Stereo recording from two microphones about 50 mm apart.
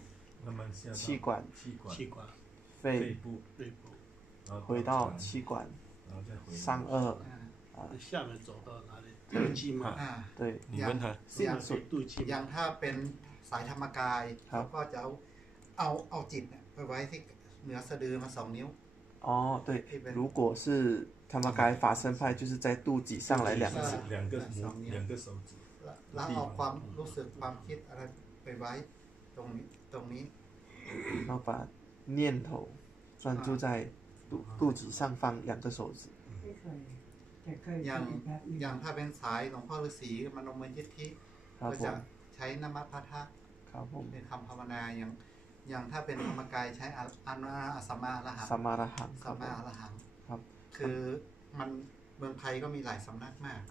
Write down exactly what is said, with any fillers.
慢慢下到气管，气管，气管，肺部，肺部，然后回到气管，然后再回上颚，啊，下面走到哪里？肚脐嘛，对，你问他，สิ้นสุด肚脐อย่างถ้าเป็นสายธรรมกายเขาก็จะเอาเอาเอาจิตไปไว้ที่เหนือสะดือมาสองนิ้ว哦，对，如果是他们该法身派，就是在肚脐上来两指，两个两个手指，然后ความรู้สึกความคิดอะไรไปไว้ตรงนี้ตรงนี้，然后把念头专注在肚肚脐上方两个手指。อย่างอย่างถ้าเป็นสายหลวงพ่อฤาษีมโนมยิทธิก็จะใช้นมัพพะทะเป็นคำภาวนาอย่างอย่างถ้าเป็นธรรมกายใช้อานาสัมมาอรหังสัมมาอรหังสัมมาอรหังครับคือมันเมืองไทยก็มีหลายสำนักมาก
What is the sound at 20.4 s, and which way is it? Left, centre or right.
Speech, left.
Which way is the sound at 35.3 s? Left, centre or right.
Left.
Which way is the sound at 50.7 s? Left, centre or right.
Centre.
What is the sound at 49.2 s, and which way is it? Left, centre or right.
Speech, centre.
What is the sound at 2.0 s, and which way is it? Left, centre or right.
A man's voice, centre.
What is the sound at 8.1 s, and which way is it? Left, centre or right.
A man's voice, centre.